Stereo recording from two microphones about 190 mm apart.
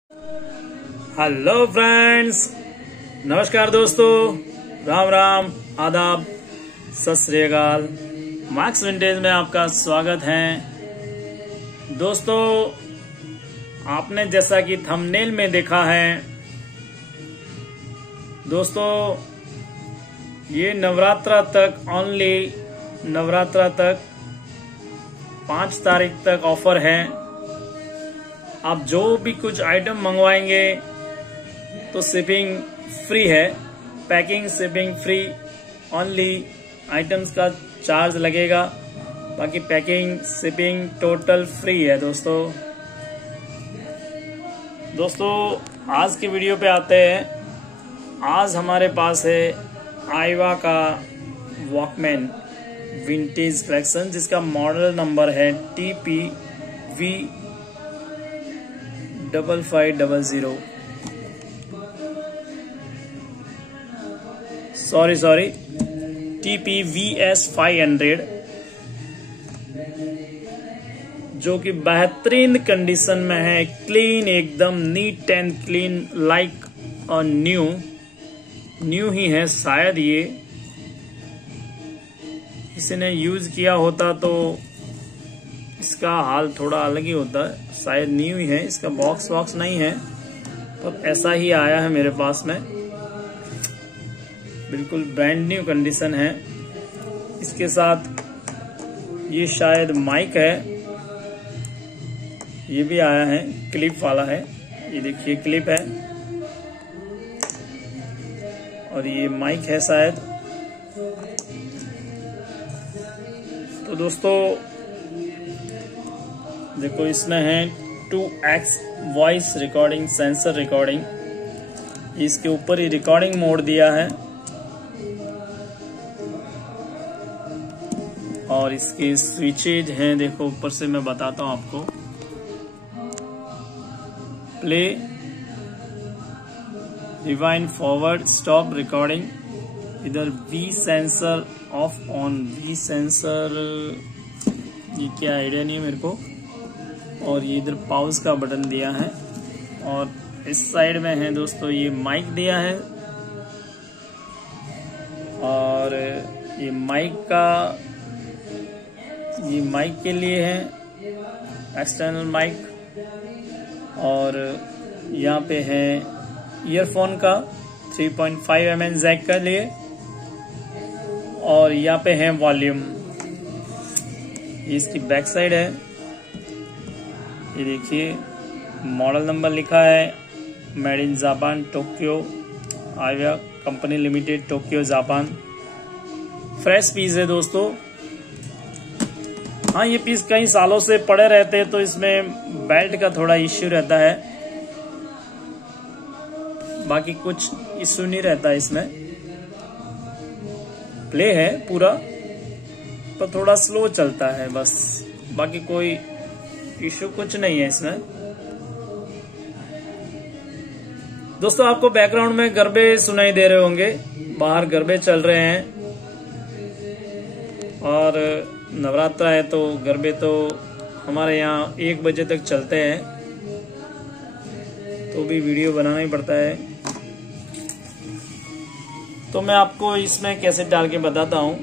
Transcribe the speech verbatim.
Hello friends, नमस्कार दोस्तों, राम राम, आदाब, सत श्री अकाल। मार्क्स विंटेज में आपका स्वागत है। दोस्तों, आपने जैसा कि थंबनेल में देखा है, दोस्तों ये नवरात्रा तक ओनली नवरात्रा तक पांच तारीख तक ऑफर है। आप जो भी कुछ आइटम मंगवाएंगे तो शिपिंग फ्री है, packing shipping free, only items का चार्ज लगेगा, बाकी पैकिंग शिपिंग टोटल फ्री है। दोस्तों दोस्तों आज की वीडियो पे आते हैं। आज हमारे पास है आईवा का वॉकमैन विंटेज कलेक्शन, जिसका मॉडल नंबर है T P V double five double zero sorry sorry T P V S five hundred, जो कि बेहतरीन कंडीशन में है, क्लीन, एकदम नीट एंड क्लीन, लाइक और न्यू न्यू ही है। शायद ये किसी ने यूज किया होता तो इसका हाल थोड़ा अलग ही होता है। शायद न्यू ही है, इसका बॉक्स वॉक्स नहीं है, पर ऐसा ही आया है मेरे पास में। बिल्कुल ब्रांड न्यू कंडीशन है। इसके साथ ये शायद माइक है, ये भी आया है, क्लिप वाला है। ये देखिए क्लिप है, और ये माइक है शायद। तो दोस्तों देखो, इसमें है to x voice recording, sensor recording. इसके ऊपर ही रिकॉर्डिंग मोड दिया है, और इसके स्विचेज हैं, देखो ऊपर से मैं बताता हूं आपको। Play, rewind, forward, stop recording. इधर we sensor of on, we sensor ये क्या आइडिया नहीं है मेरे को। और ये इधर पाउज का बटन दिया है, और इस साइड में है दोस्तों ये माइक दिया है, और ये माइक का ये माइक के लिए है, एक्सटर्नल माइक। और यहाँ पे है ईयरफोन का three point five M M Jack के लिए, और यहाँ पे है वॉल्यूम। ये इसकी बैक साइड है, ये देखिए मॉडल नंबर लिखा है, made in Japan, Tokyo, आईवा company limited, Tokyo Japan. Fresh piece है दोस्तों। हाँ, ये पीस कई सालों से पड़े रहते हैं, तो इसमें बेल्ट का थोड़ा इश्यू रहता है, बाकी कुछ इश्यू नहीं रहता इसमें। प्ले है पूरा, पर थोड़ा स्लो चलता है बस, बाकी कोई इश्यू कुछ नहीं है इसमें। दोस्तों आपको बैकग्राउंड में गरबे सुनाई दे रहे होंगे, बाहर गरबे चल रहे हैं, और नवरात्रा है तो गरबे तो हमारे यहाँ एक बजे तक चलते हैं, तो भी वीडियो बनाना ही पड़ता है। तो मैं आपको इसमें कैसे डाल के बताता हूँ।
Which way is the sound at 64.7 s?
10° right (ahead or behind).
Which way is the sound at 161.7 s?
10° right (ahead or behind).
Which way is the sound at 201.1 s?
10° right (ahead or behind).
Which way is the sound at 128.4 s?
10° right (ahead or behind).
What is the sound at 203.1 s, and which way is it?
Speech, 15° right (ahead or behind).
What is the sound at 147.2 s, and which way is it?
A man's voice, 20° right (ahead or behind).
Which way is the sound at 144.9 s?
25° right (ahead or behind).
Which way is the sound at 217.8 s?
5° right (ahead or behind).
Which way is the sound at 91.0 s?
10° right (ahead or behind).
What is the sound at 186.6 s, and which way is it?
Speech, 10° right (ahead or behind).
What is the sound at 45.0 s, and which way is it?
Speech, 5° right (ahead or behind).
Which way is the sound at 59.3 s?
10° right (ahead or behind).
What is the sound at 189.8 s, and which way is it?
Speech, 10° right (ahead or behind).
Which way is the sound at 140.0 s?
10° right (ahead or behind).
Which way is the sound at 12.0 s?
5° right (ahead or behind).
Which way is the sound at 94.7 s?
10° right (ahead or behind).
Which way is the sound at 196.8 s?
10° right (ahead or behind).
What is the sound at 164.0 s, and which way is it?
Speech, 10° right (ahead or behind).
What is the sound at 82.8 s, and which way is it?
Speech, 10° right (ahead or behind).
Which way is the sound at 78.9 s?
10° right (ahead or behind).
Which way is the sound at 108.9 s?
10° right (ahead or behind).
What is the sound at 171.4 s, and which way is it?
Speech, 5° right (ahead or behind).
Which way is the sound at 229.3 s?
10° right (ahead or behind).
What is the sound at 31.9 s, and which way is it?
Speech, 10° right (ahead or behind).